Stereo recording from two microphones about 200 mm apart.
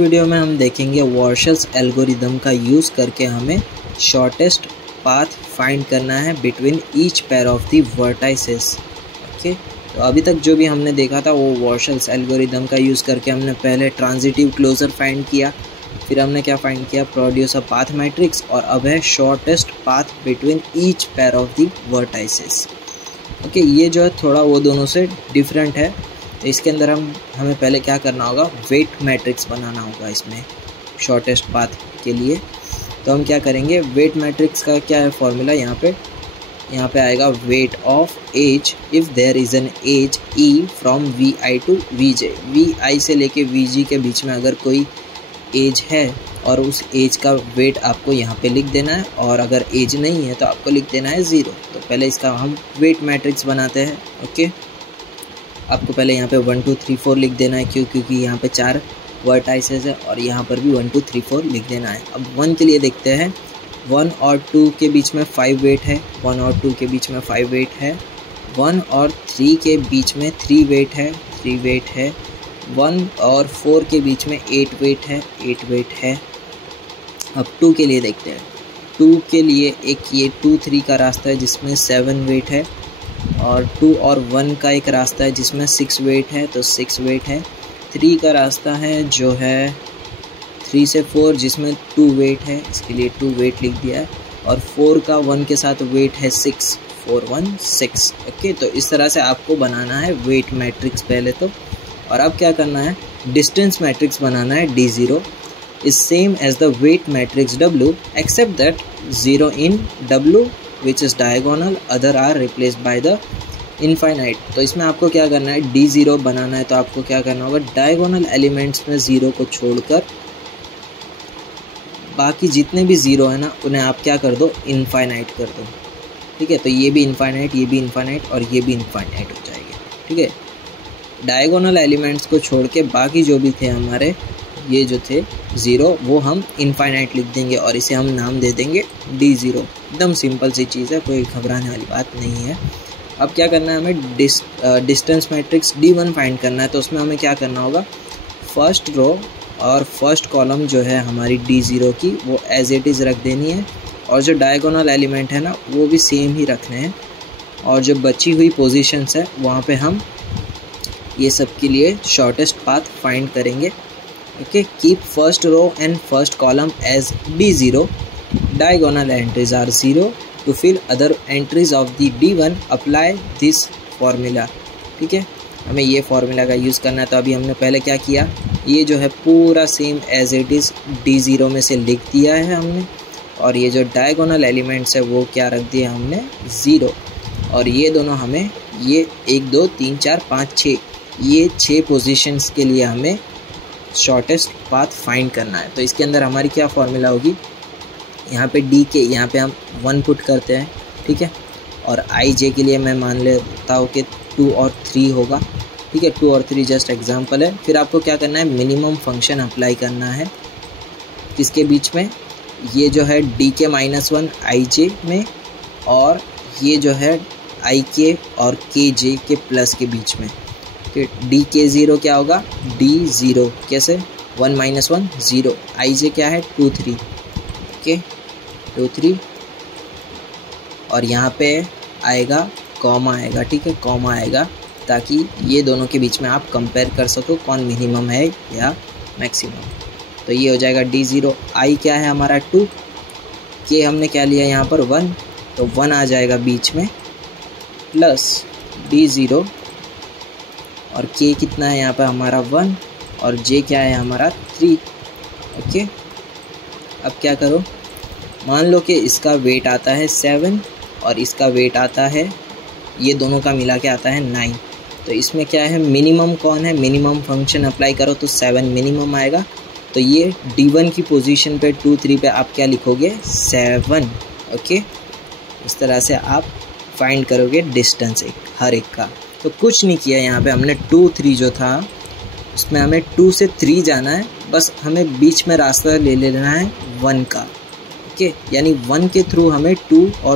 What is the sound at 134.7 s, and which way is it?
Speech, 50° left (ahead or behind).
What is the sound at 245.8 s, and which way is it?
Speech, 50° left (ahead or behind).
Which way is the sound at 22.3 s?
55° left (ahead or behind).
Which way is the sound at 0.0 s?
55° left (ahead or behind).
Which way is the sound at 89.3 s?
55° left (ahead or behind).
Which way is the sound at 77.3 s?
50° left (ahead or behind).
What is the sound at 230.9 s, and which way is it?
Speech, 50° left (ahead or behind).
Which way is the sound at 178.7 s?
55° left (ahead or behind).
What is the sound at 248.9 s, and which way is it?
Speech, 50° left (ahead or behind).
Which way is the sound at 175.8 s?
55° left (ahead or behind).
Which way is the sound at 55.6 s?
50° left (ahead or behind).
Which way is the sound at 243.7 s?
50° left (ahead or behind).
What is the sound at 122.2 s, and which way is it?
Speech, 50° left (ahead or behind).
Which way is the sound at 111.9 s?
55° left (ahead or behind).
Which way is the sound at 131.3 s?
55° left (ahead or behind).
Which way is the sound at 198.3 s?
50° left (ahead or behind).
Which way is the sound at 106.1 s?
50° left (ahead or behind).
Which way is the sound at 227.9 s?
50° left (ahead or behind).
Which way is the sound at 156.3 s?
50° left (ahead or behind).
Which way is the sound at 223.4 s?
50° left (ahead or behind).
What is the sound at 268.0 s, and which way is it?
Speech, 50° left (ahead or behind).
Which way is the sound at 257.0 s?
50° left (ahead or behind).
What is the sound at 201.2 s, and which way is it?
Speech, 50° left (ahead or behind).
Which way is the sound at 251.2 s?
50° left (ahead or behind).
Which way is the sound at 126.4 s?
50° left (ahead or behind).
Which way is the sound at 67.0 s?
50° left (ahead or behind).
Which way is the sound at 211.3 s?
50° left (ahead or behind).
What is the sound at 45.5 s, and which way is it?
Speech, 50° left (ahead or behind).